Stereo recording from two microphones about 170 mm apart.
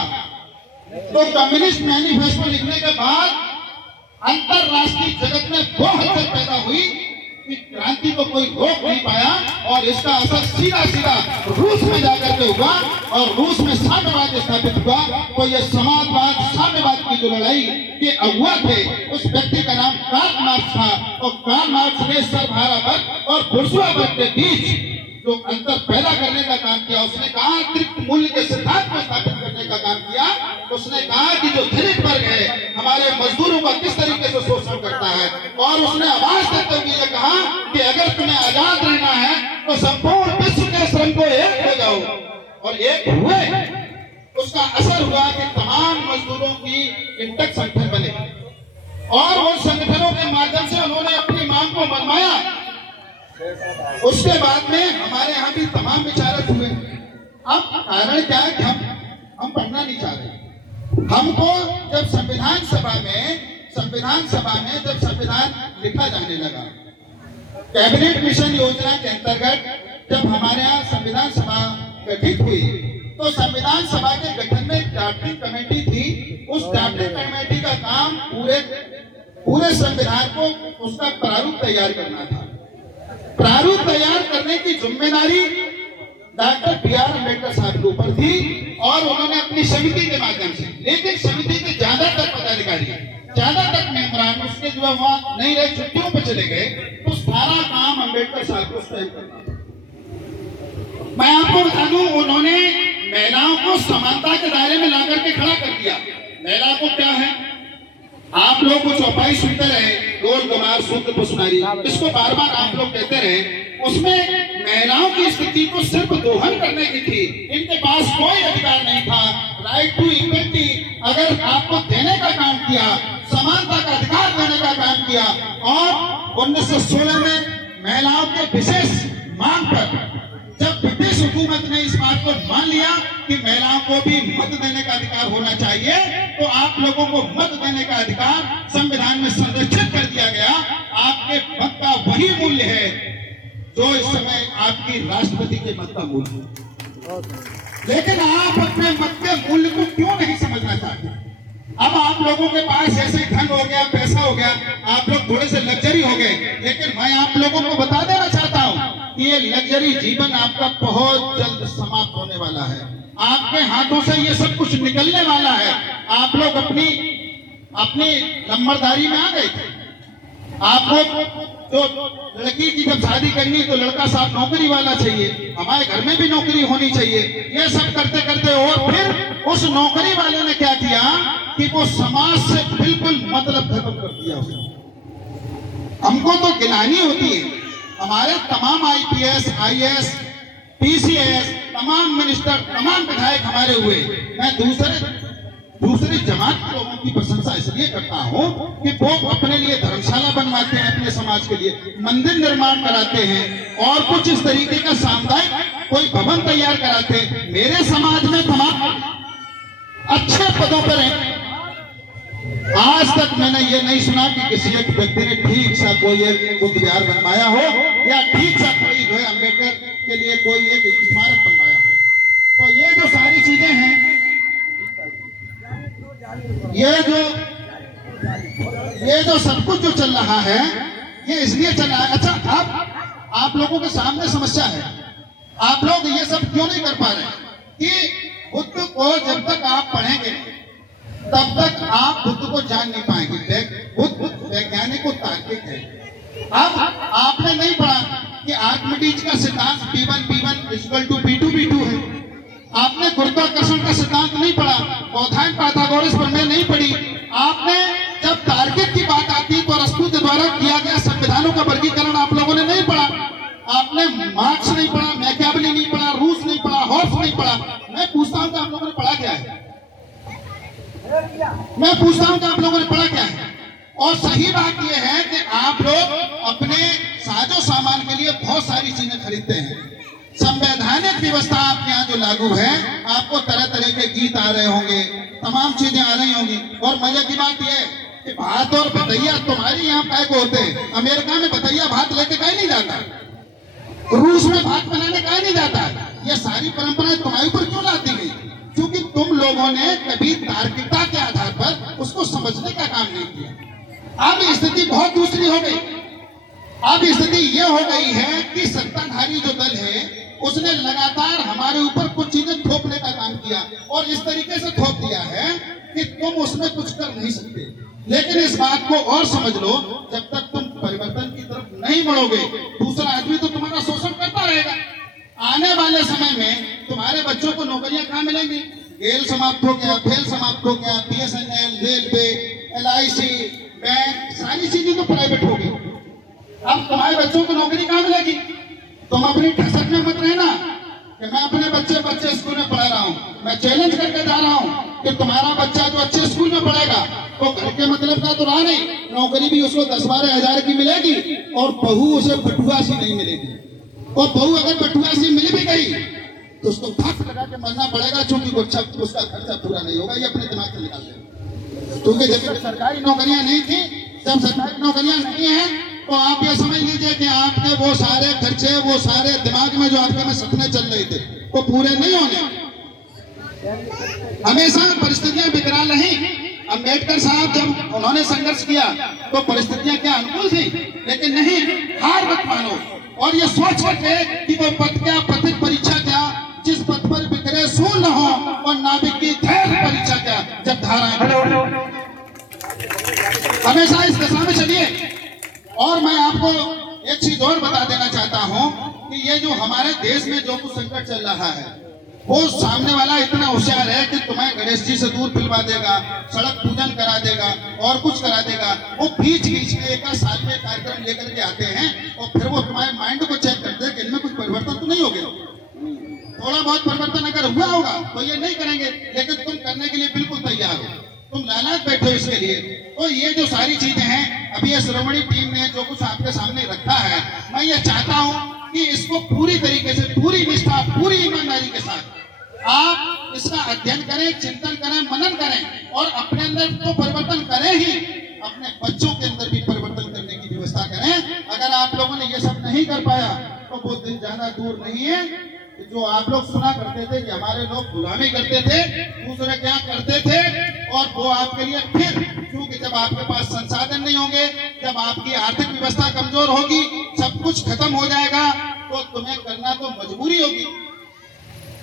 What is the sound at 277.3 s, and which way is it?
A man's voice, 45° right (ahead or behind).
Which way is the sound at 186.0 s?
20° right (ahead or behind).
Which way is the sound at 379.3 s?
30° right (ahead or behind).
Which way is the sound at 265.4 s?
25° right (ahead or behind).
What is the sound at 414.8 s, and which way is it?
A man's voice, 30° right (ahead or behind).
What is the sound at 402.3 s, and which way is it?
A man's voice, 20° right (ahead or behind).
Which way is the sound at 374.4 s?
60° right (ahead or behind).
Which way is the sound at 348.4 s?
45° right (ahead or behind).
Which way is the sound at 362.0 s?
50° right (ahead or behind).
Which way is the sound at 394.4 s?
25° right (ahead or behind).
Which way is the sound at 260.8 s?
30° right (ahead or behind).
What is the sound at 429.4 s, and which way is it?
Speech, 30° right (ahead or behind).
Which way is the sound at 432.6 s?
30° right (ahead or behind).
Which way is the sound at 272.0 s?
30° right (ahead or behind).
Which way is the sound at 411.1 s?
25° right (ahead or behind).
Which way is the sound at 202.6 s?
15° right (ahead or behind).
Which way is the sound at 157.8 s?
20° right (ahead or behind).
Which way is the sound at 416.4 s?
30° right (ahead or behind).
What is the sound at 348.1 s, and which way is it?
A man's voice, 65° right (ahead or behind).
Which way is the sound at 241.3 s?
20° right (ahead or behind).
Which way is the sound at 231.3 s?
20° right (ahead or behind).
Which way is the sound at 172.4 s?
10° right (ahead or behind).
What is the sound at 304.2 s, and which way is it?
A man's voice, 30° right (ahead or behind).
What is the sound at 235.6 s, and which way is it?
Speech, 30° right (ahead or behind).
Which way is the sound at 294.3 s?
30° right (ahead or behind).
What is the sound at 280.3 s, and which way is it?
Music, 35° right (ahead or behind).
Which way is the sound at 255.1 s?
25° right (ahead or behind).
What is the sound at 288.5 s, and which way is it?
A man's voice, 30° right (ahead or behind).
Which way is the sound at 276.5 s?
40° right (ahead or behind).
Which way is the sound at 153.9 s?
90° right.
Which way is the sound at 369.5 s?
55° right (ahead or behind).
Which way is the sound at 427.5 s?
30° right (ahead or behind).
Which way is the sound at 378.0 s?
40° right (ahead or behind).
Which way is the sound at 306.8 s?
30° right (ahead or behind).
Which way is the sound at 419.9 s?
30° right (ahead or behind).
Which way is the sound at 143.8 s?
50° right (ahead or behind).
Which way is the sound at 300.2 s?
30° right (ahead or behind).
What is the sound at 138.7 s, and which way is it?
Speech, 50° right (ahead or behind).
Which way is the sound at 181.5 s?
20° right (ahead or behind).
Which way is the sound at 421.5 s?
30° right (ahead or behind).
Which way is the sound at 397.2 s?
35° right (ahead or behind).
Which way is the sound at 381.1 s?
35° right (ahead or behind).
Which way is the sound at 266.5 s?
25° right (ahead or behind).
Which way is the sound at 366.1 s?
45° right (ahead or behind).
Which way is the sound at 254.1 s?
25° right (ahead or behind).